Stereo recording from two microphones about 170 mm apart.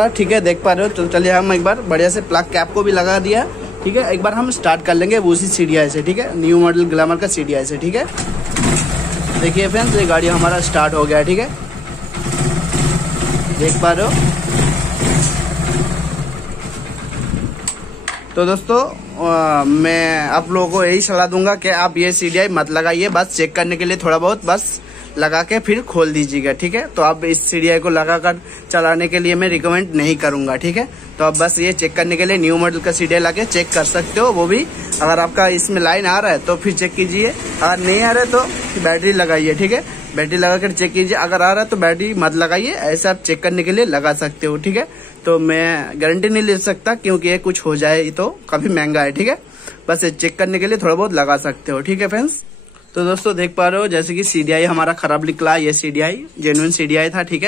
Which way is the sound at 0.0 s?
Centre (ahead or behind).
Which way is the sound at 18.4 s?
5° left (ahead or behind).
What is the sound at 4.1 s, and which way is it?
A man's voice, 10° right (ahead or behind).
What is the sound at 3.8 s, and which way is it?
A man's voice, 20° right (ahead or behind).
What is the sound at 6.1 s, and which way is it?
A man's voice, 10° right (ahead or behind).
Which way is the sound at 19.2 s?
5° right (ahead or behind).